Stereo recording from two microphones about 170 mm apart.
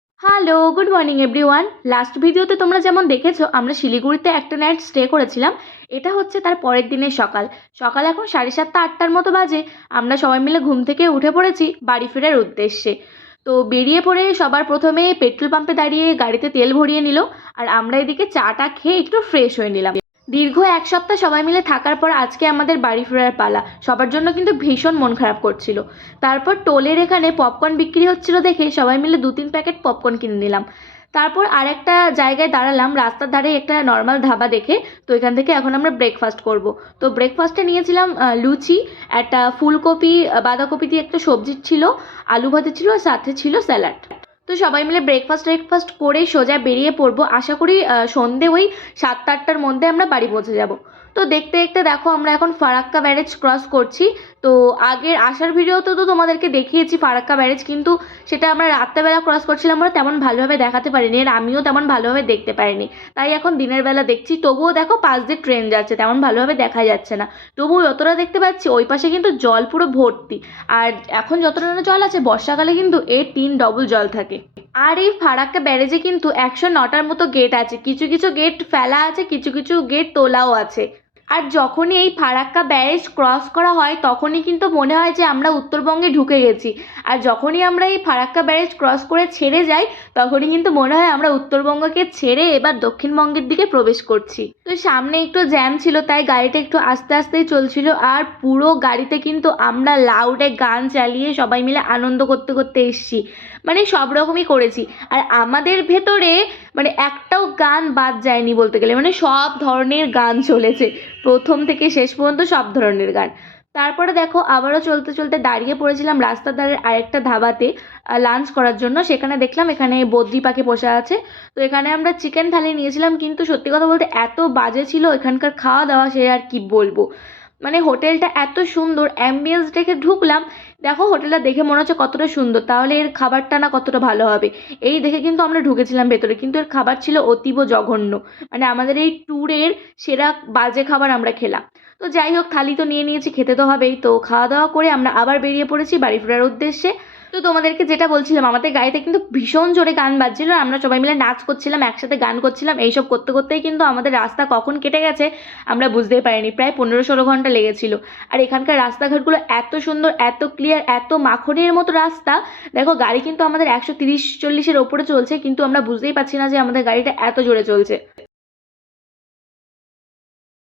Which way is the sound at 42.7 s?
20° left (ahead or behind).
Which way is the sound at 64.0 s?
20° left (ahead or behind).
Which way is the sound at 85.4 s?
20° left (ahead or behind).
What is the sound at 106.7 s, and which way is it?
A woman's voice, 15° left (ahead or behind).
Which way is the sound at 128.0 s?
15° left (ahead or behind).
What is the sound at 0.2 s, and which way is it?
Speech, 15° left (ahead or behind).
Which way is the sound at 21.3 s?
15° left (ahead or behind).